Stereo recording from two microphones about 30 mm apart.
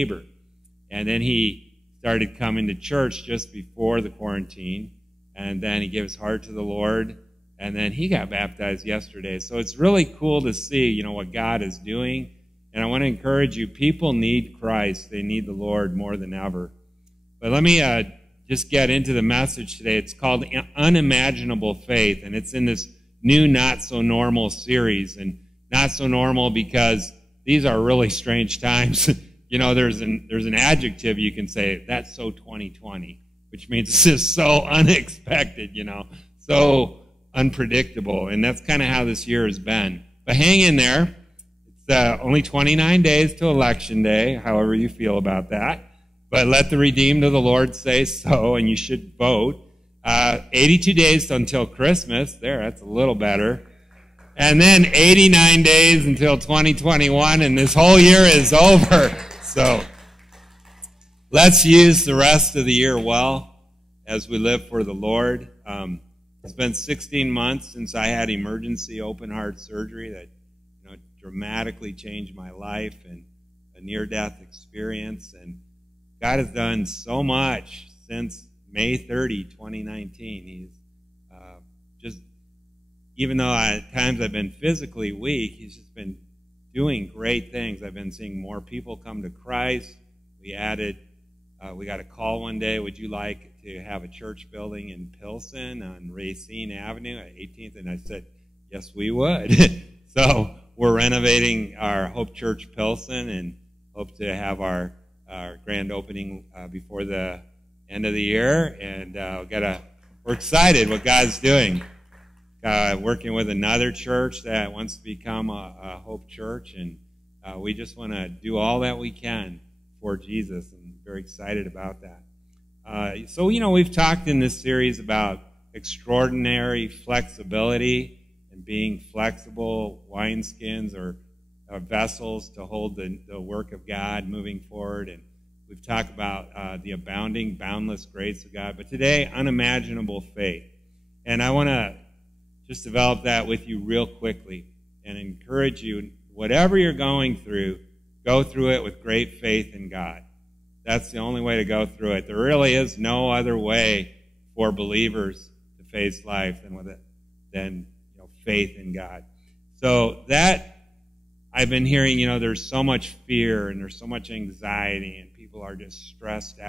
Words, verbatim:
neighbor. And then he started coming to church just before the quarantine, and then he gave his heart to the Lord, and then he got baptized yesterday. So it's really cool to see, you know, what God is doing. And I want to encourage you, people need Christ. They need the Lord more than ever. But let me uh, just get into the message today. It's called Unimaginable Faith, and it's in this new Not So Normal series. And not so normal because these are really strange times. You know, there's an, there's an adjective you can say, that's so twenty twenty, which means it's just so unexpected, you know, so unpredictable. And that's kind of how this year has been. But hang in there. It's uh, only twenty-nine days to Election Day, however you feel about that. But let the redeemed of the Lord say so, and you should vote. Uh, eighty-two days until Christmas. There, that's a little better. And then eighty-nine days until twenty twenty-one, and this whole year is over. So let's use the rest of the year well as we live for the Lord. Um, it's been sixteen months since I had emergency open heart surgery that, you know, dramatically changed my life, and a near-death experience. And God has done so much since May thirtieth, twenty nineteen. He's uh, just, even though I, at times I've been physically weak, he's just been doing great things. I've been seeing more people come to Christ. We added, uh, we got a call one day, would you like to have a church building in Pilsen on Racine Avenue at eighteenth? And I said, yes, we would. So we're renovating our Hope Church Pilsen and hope to have our, our grand opening uh, before the end of the year. And uh, we gotta, we're excited what God's doing. Uh, working with another church that wants to become a, a Hope Church, and uh, we just want to do all that we can for Jesus, and very excited about that. Uh, so, you know, we've talked in this series about extraordinary flexibility and being flexible wineskins or, or vessels to hold the, the work of God moving forward, and we've talked about uh, the abounding, boundless grace of God. But today, unimaginable faith. And I want to just develop that with you real quickly and encourage you, whatever you're going through, go through it with great faith in God. That's the only way to go through it. There really is no other way for believers to face life than with it, than you know, faith in God. So that, I've been hearing, you know, there's so much fear and there's so much anxiety and people are just stressed out.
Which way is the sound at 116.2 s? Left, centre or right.
Centre.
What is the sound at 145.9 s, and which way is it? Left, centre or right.
A man's voice, centre.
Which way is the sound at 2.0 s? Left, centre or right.
Centre.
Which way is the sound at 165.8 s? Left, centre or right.
Right.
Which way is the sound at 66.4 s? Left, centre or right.
Right.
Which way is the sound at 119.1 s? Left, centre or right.
Centre.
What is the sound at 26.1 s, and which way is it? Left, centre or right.
A man's voice, centre.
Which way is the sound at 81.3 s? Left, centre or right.
Centre.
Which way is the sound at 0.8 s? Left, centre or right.
Centre.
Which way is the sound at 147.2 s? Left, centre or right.
Centre.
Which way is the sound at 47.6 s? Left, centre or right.
Right.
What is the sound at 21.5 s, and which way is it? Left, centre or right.
A man's voice, centre.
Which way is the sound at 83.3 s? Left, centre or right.
Centre.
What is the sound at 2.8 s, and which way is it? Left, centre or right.
Speech, right.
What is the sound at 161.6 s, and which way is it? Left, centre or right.
A man's voice, centre.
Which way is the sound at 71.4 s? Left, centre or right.
Centre.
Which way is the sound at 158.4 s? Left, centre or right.
Centre.